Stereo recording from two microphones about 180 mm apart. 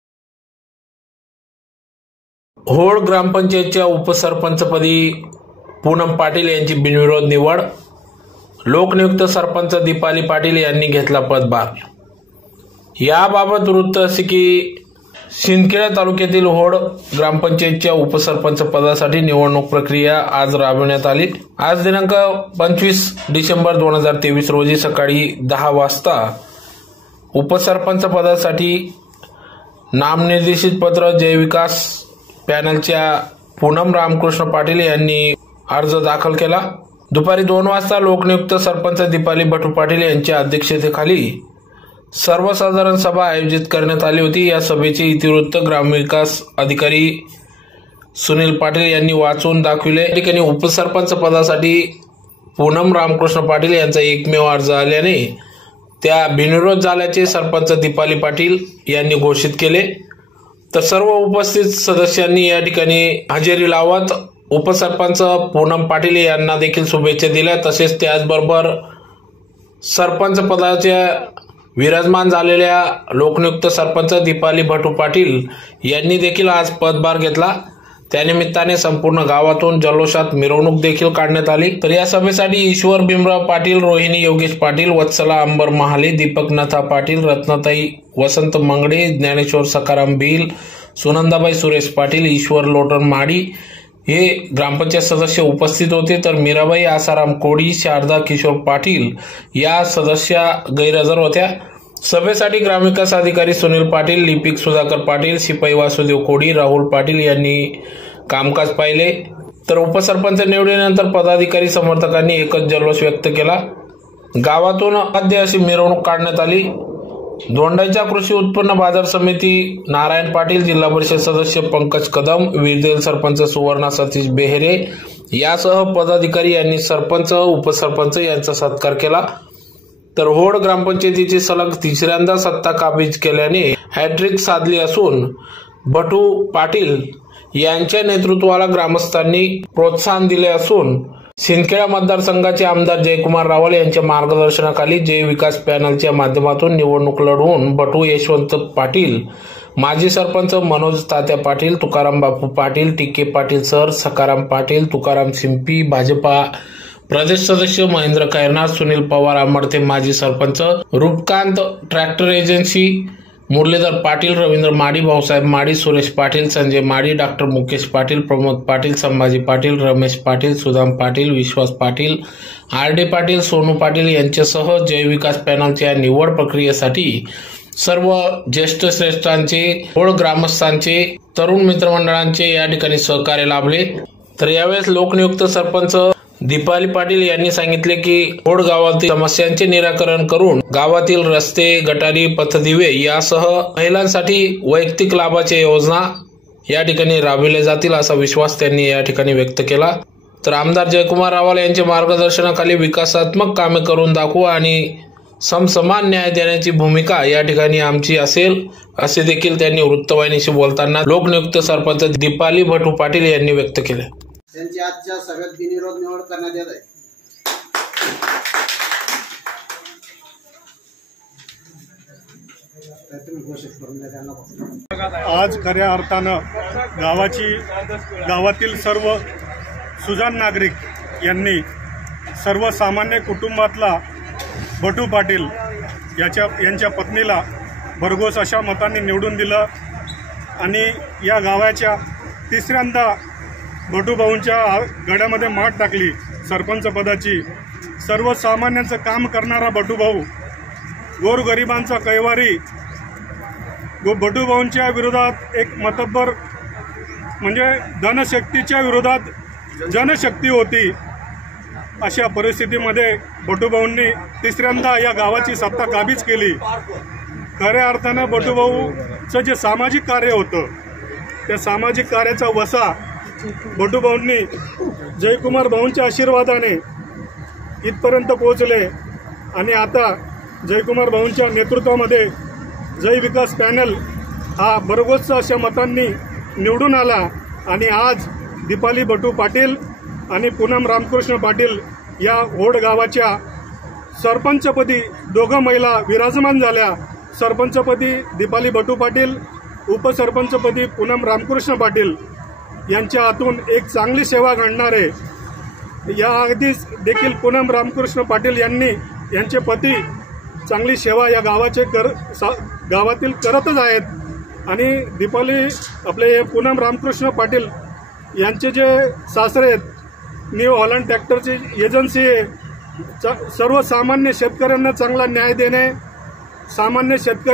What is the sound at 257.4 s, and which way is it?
Speech, 35° left (ahead or behind).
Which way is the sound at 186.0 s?
5° right (ahead or behind).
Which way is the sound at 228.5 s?
40° left (ahead or behind).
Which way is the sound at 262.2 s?
30° left (ahead or behind).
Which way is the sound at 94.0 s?
10° right (ahead or behind).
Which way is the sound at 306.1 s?
25° left (ahead or behind).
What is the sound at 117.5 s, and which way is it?
A man's voice, 15° right (ahead or behind).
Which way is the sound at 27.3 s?
10° right (ahead or behind).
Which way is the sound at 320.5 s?
20° left (ahead or behind).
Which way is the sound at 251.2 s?
30° left (ahead or behind).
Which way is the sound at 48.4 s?
5° right (ahead or behind).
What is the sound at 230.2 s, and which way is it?
A man's voice, 30° left (ahead or behind).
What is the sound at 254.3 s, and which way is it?
Speech, 30° left (ahead or behind).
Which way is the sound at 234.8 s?
30° left (ahead or behind).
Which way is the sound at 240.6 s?
35° left (ahead or behind).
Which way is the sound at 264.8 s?
30° left (ahead or behind).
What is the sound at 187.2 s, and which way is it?
Speech, 5° right (ahead or behind).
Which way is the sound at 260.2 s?
30° left (ahead or behind).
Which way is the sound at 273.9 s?
35° left (ahead or behind).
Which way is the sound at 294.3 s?
25° left (ahead or behind).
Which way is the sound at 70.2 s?
5° right (ahead or behind).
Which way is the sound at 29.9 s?
10° right (ahead or behind).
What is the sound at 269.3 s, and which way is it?
Speech, 30° left (ahead or behind).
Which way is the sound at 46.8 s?
5° right (ahead or behind).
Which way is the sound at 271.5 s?
30° left (ahead or behind).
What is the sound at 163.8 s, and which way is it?
A man's voice, 5° right (ahead or behind).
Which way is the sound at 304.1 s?
25° left (ahead or behind).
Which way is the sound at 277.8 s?
25° left (ahead or behind).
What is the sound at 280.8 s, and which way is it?
A man's voice, 30° left (ahead or behind).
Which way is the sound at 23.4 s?
10° right (ahead or behind).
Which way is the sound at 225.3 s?
30° left (ahead or behind).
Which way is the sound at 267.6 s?
30° left (ahead or behind).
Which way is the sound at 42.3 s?
10° right (ahead or behind).